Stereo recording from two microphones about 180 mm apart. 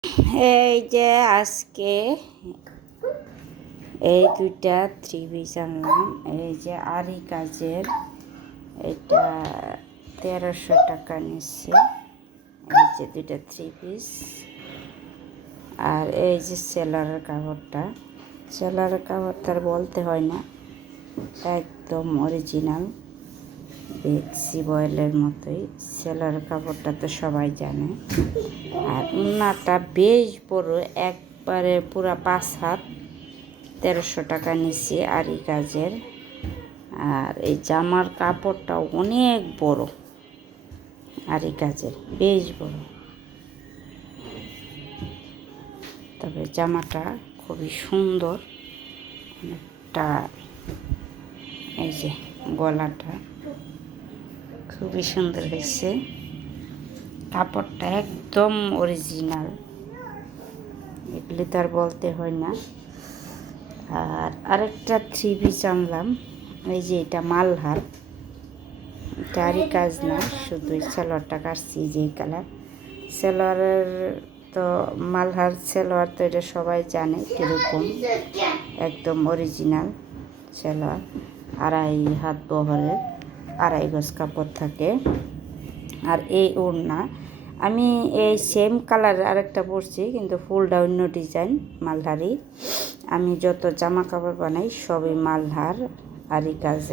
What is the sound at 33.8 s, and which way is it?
Speech, 10° right (ahead or behind).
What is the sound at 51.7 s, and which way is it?
Speech, 5° right (ahead or behind).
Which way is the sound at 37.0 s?
5° right (ahead or behind).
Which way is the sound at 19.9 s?
10° right (ahead or behind).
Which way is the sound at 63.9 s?
10° right (ahead or behind).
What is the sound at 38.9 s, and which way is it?
Speech, 5° right (ahead or behind).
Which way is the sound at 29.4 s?
5° right (ahead or behind).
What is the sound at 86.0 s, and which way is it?
A woman's voice, 10° right (ahead or behind).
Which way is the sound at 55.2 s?
5° right (ahead or behind).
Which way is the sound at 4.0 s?
15° right (ahead or behind).